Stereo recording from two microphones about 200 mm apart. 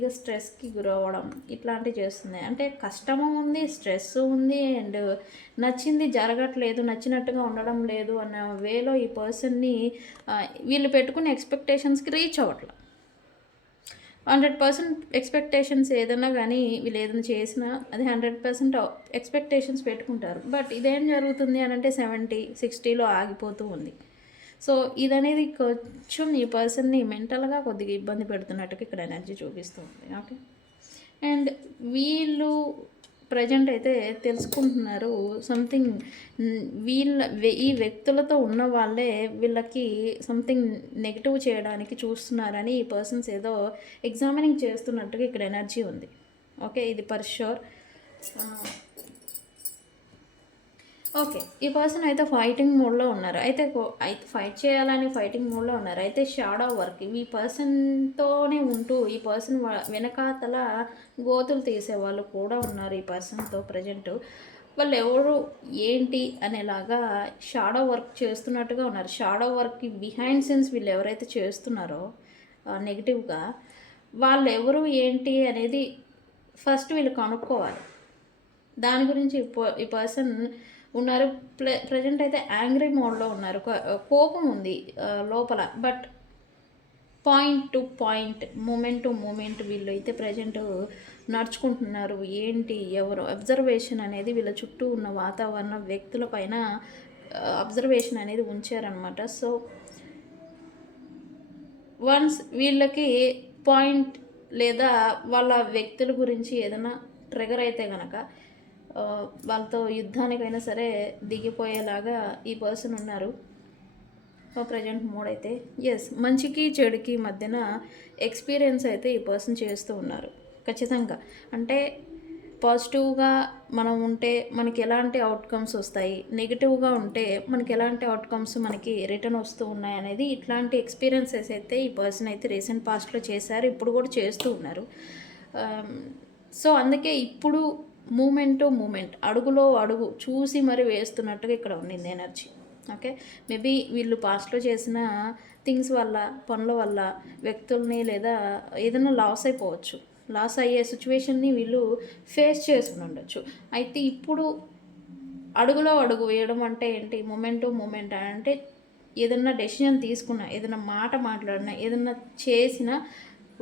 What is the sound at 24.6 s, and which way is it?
A woman's voice, 45° left (ahead or behind).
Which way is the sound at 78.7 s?
45° left (ahead or behind).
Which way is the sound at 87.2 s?
45° left (ahead or behind).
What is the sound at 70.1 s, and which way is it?
A woman's voice, 45° left (ahead or behind).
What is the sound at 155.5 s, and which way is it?
A woman's voice, 45° left (ahead or behind).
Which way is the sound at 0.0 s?
45° left (ahead or behind).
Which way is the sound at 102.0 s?
45° left (ahead or behind).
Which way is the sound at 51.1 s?
50° left (ahead or behind).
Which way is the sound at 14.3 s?
45° left (ahead or behind).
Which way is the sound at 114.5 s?
45° left (ahead or behind).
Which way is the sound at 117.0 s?
50° left (ahead or behind).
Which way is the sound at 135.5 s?
50° left (ahead or behind).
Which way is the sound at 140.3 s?
45° left (ahead or behind).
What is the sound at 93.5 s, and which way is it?
A woman's voice, 45° left (ahead or behind).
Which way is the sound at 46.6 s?
45° left (ahead or behind).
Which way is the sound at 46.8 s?
40° left (ahead or behind).